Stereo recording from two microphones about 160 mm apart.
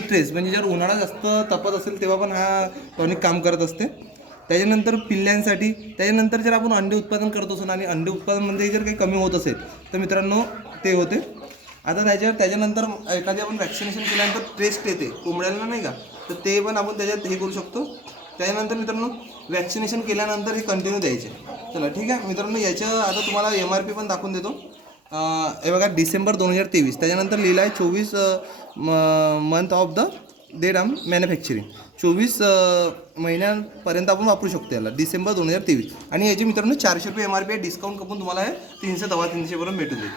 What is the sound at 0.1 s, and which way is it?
Speech, 80° right.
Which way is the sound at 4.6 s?
65° right (ahead or behind).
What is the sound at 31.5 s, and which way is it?
Speech, 75° right (ahead or behind).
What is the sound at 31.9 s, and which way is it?
Speech, 90° right.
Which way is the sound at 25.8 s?
70° right (ahead or behind).